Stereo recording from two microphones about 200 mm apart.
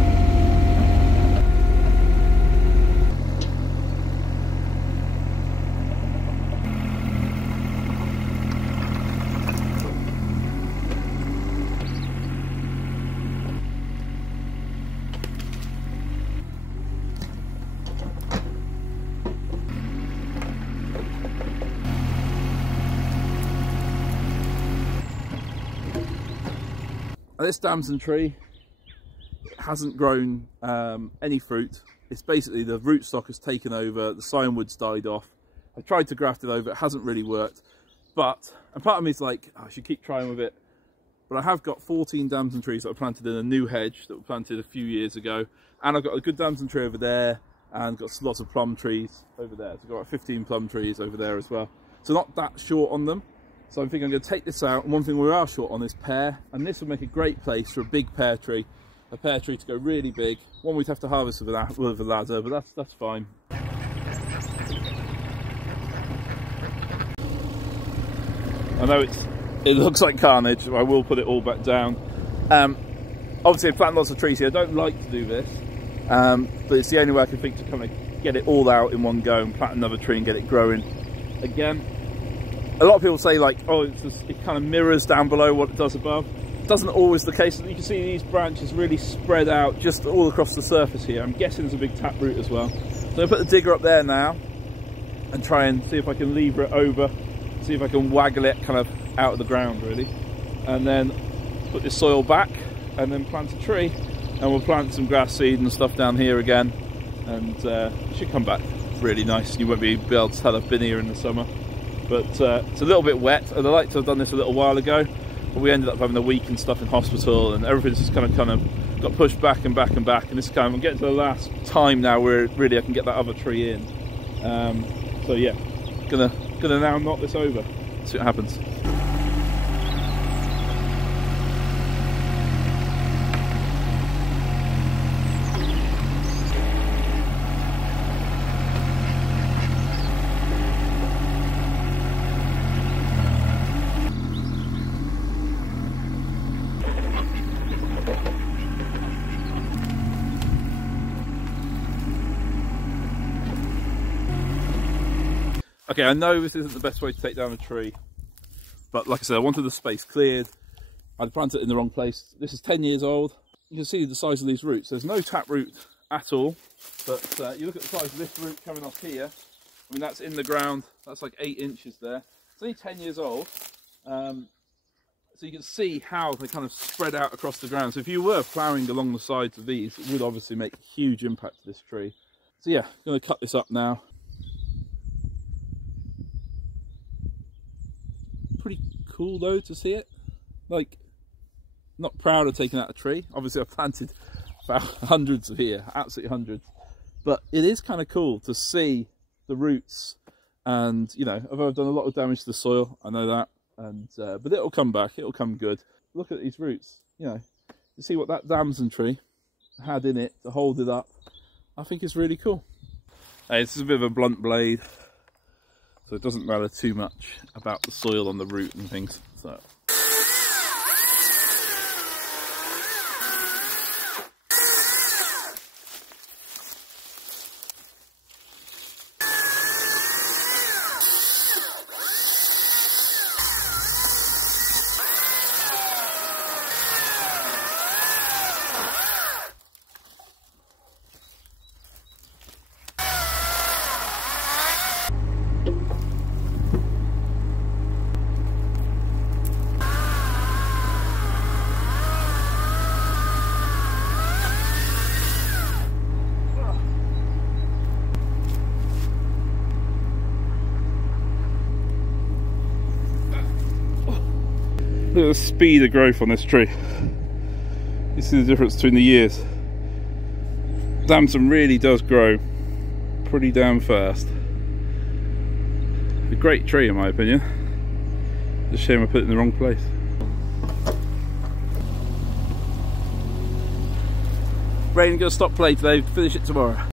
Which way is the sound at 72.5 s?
15° right (ahead or behind).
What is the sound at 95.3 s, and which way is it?
Speech, 15° left (ahead or behind).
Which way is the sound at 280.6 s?
15° left (ahead or behind).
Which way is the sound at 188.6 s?
25° right (ahead or behind).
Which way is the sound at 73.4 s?
15° left (ahead or behind).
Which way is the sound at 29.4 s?
15° right (ahead or behind).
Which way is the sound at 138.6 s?
Centre (ahead or behind).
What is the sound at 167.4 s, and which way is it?
Speech, centre (ahead or behind).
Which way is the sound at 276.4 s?
5° left (ahead or behind).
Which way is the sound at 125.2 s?
5° right (ahead or behind).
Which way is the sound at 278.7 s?
Centre (ahead or behind).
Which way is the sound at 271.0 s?
Centre (ahead or behind).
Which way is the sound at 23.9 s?
5° left (ahead or behind).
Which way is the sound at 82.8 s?
15° left (ahead or behind).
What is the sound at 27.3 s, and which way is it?
Speech, 15° right (ahead or behind).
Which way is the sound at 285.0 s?
10° left (ahead or behind).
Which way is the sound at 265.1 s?
5° right (ahead or behind).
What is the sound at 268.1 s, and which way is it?
Speech, centre (ahead or behind).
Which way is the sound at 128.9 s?
10° left (ahead or behind).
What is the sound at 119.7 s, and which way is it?
Speech, centre (ahead or behind).